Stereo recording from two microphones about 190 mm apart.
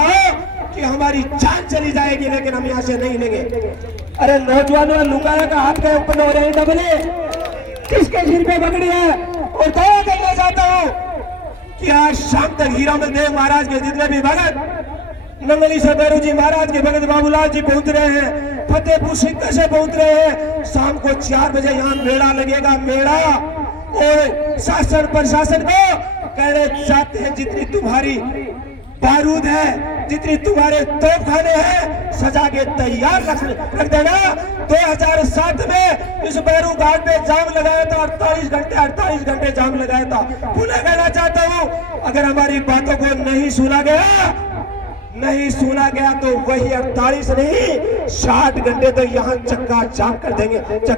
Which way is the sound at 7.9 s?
50° right (ahead or behind).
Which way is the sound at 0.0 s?
90° left.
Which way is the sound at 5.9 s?
20° right (ahead or behind).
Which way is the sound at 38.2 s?
90° left.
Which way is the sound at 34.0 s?
90° left.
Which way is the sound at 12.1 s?
90° left.